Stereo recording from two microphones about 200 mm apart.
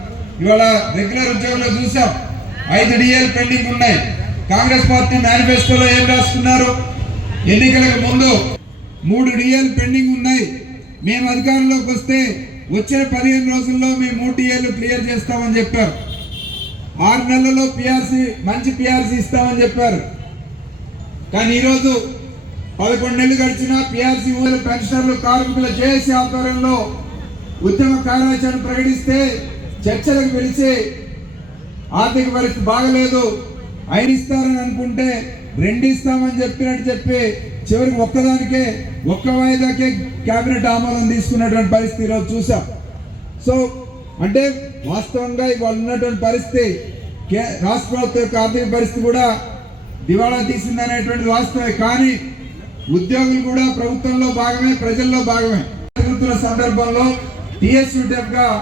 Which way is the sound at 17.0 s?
55° right (ahead or behind).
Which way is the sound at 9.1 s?
55° right (ahead or behind).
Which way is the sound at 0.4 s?
55° right (ahead or behind).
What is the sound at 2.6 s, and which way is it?
A man's voice, 55° right (ahead or behind).